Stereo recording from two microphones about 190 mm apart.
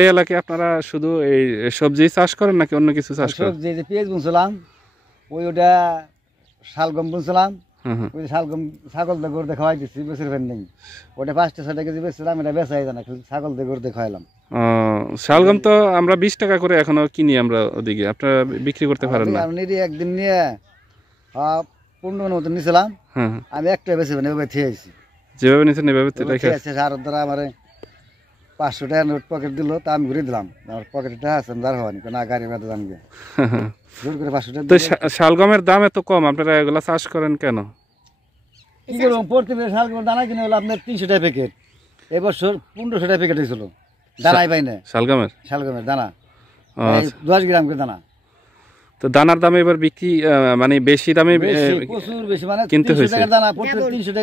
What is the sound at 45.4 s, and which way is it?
Speech, 25° right (ahead or behind).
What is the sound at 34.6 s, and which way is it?
Speech, 5° right (ahead or behind).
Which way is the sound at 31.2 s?
20° right (ahead or behind).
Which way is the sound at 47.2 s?
30° right (ahead or behind).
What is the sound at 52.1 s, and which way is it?
Speech, 30° right (ahead or behind).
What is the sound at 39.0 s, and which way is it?
A man's voice, 20° right (ahead or behind).